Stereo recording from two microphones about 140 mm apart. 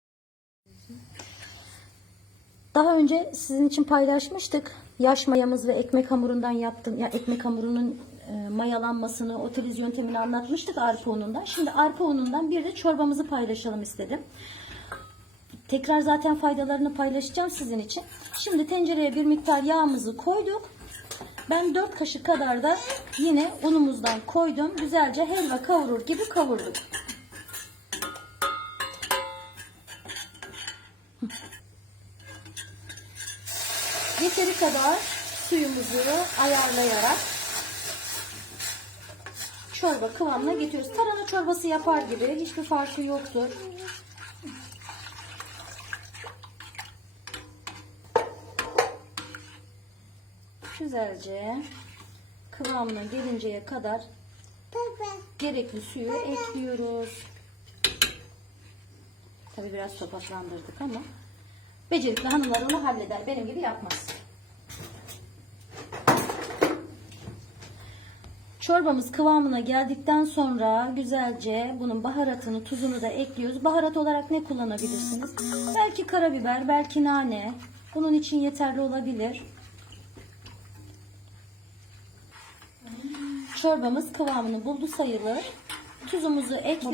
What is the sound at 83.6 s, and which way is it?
A woman's voice, 45° right (ahead or behind).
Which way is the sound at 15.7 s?
50° right (ahead or behind).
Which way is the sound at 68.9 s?
50° right (ahead or behind).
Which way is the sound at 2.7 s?
30° left (ahead or behind).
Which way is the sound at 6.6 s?
25° right (ahead or behind).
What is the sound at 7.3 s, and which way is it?
A woman's voice, 35° right (ahead or behind).